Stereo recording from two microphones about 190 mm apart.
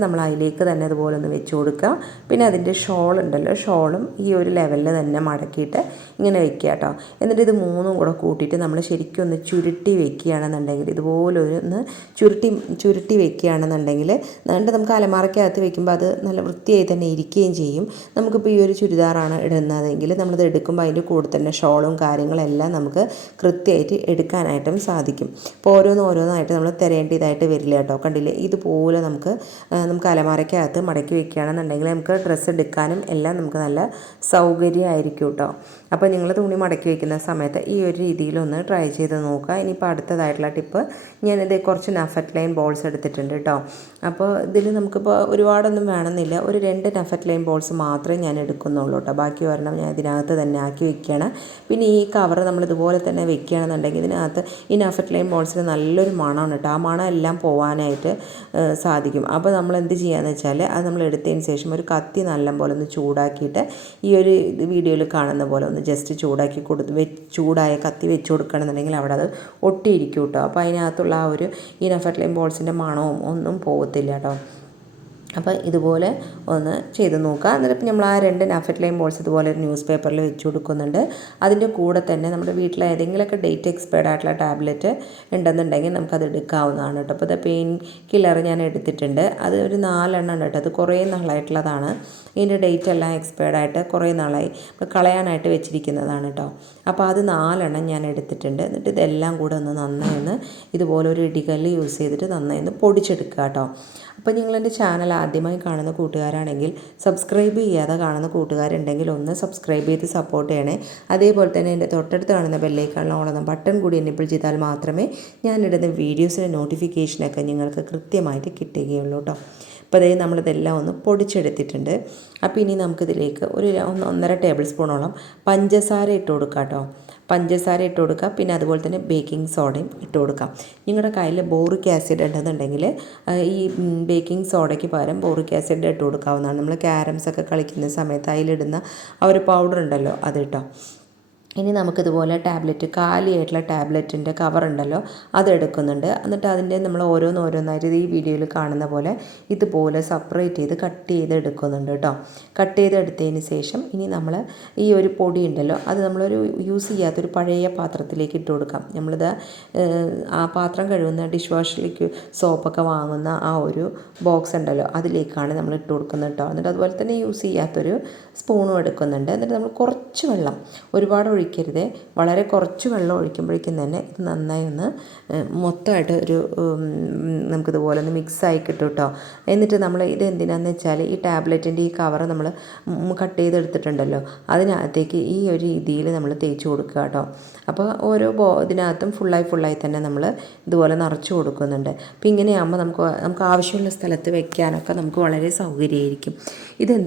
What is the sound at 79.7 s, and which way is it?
Speech, 30° right (ahead or behind).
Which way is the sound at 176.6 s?
30° right (ahead or behind).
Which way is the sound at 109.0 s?
30° right (ahead or behind).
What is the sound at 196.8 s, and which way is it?
Speech, 15° right (ahead or behind).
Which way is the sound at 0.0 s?
20° right (ahead or behind).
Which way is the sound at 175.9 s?
50° right (ahead or behind).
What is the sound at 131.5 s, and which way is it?
A woman's voice, 35° right (ahead or behind).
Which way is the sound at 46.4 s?
20° right (ahead or behind).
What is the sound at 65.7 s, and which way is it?
Speech, 30° right (ahead or behind).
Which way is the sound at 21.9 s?
40° right (ahead or behind).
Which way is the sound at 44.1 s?
15° right (ahead or behind).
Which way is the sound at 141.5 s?
20° right (ahead or behind).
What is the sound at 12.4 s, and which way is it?
A woman's voice, 35° right (ahead or behind).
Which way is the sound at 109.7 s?
25° right (ahead or behind).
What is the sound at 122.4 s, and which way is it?
A woman's voice, 25° right (ahead or behind).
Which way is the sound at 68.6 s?
35° right (ahead or behind).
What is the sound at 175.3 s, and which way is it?
A woman's voice, 25° right (ahead or behind).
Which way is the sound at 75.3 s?
25° right (ahead or behind).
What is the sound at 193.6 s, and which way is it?
A woman's voice, 45° right (ahead or behind).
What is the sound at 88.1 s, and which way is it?
A woman's voice, 30° right (ahead or behind).